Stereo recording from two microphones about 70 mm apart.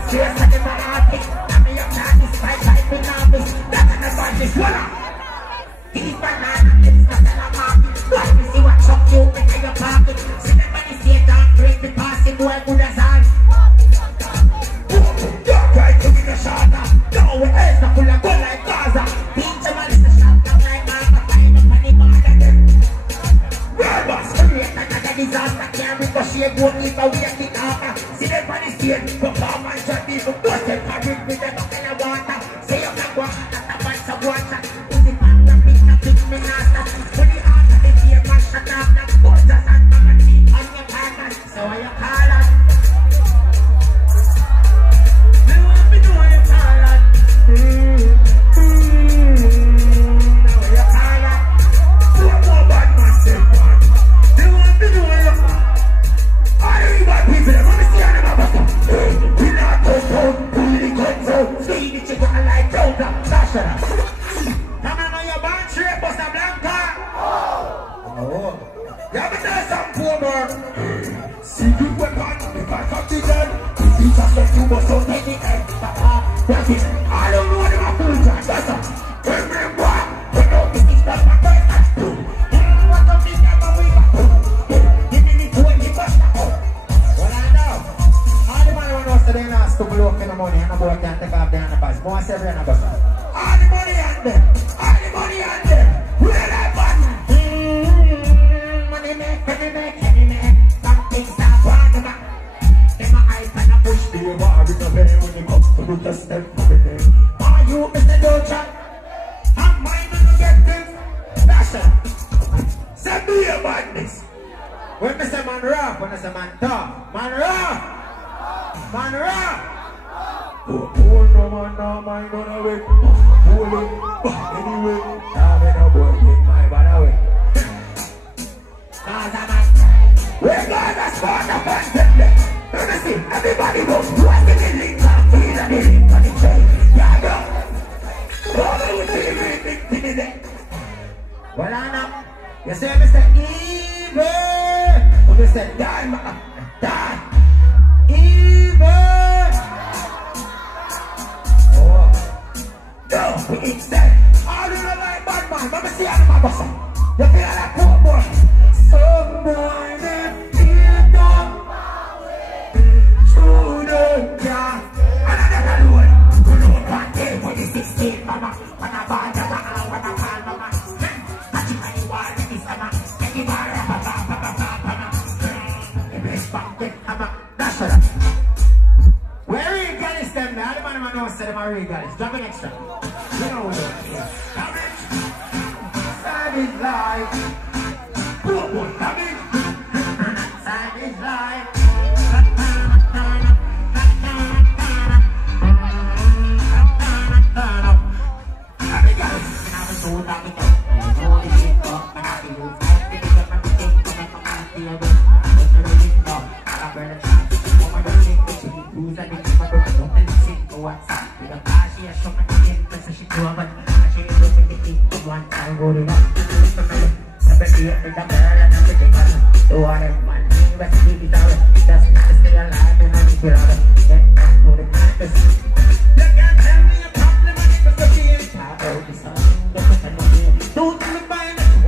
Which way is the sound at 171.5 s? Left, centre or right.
Left.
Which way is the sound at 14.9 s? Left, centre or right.
Left.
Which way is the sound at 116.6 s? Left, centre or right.
Left.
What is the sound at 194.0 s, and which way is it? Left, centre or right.
Music, left.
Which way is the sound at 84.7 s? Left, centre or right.
Left.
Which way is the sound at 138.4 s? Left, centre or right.
Left.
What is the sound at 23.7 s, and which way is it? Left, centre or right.
Music, left.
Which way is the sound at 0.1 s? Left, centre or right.
Left.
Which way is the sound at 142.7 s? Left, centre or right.
Left.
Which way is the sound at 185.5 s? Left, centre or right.
Left.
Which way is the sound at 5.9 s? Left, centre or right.
Left.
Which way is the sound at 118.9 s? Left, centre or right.
Left.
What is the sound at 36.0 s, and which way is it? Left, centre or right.
Music, left.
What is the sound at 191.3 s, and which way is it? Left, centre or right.
Music, left.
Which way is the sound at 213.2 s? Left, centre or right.
Left.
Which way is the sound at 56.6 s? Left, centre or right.
Left.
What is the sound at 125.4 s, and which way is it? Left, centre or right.
Music, left.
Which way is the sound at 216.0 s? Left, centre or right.
Left.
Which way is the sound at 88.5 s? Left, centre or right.
Left.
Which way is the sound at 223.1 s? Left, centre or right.
Left.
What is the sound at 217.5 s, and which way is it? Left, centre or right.
Music, left.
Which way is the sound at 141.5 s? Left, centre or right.
Left.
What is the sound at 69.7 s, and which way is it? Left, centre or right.
Music, left.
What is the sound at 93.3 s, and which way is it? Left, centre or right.
Music, left.